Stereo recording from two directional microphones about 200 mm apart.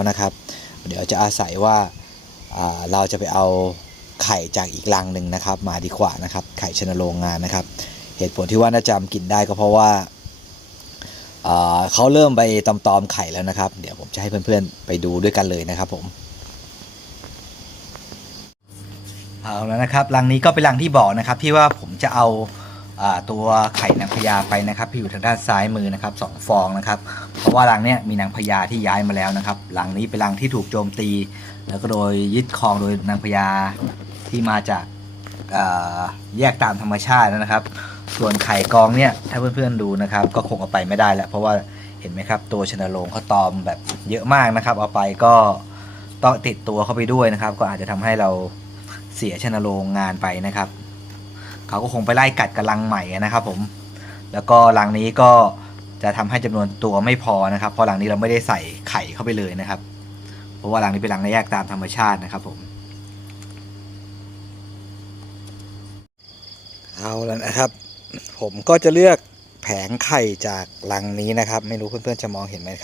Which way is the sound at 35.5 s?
15° right (ahead or behind).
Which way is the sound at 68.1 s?
10° left (ahead or behind).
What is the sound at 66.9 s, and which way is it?
Speech, 10° left (ahead or behind).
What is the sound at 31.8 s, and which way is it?
A man's voice, 15° left (ahead or behind).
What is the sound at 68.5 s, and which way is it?
Speech, 10° left (ahead or behind).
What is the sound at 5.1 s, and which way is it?
Speech, 15° left (ahead or behind).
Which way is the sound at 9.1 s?
25° left (ahead or behind).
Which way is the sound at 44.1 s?
5° right (ahead or behind).